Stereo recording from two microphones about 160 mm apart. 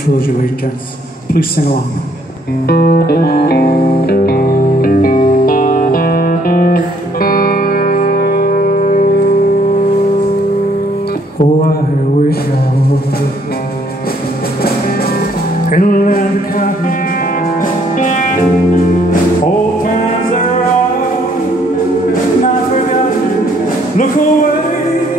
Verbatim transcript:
Trilogy Weekends. Please sing along. Oh, I wish I would in land of cotton, old times are all not forgotten. Look away.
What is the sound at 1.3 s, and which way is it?
Speech, 65° left (ahead or behind).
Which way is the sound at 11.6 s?
70° left (ahead or behind).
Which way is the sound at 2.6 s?
75° left (ahead or behind).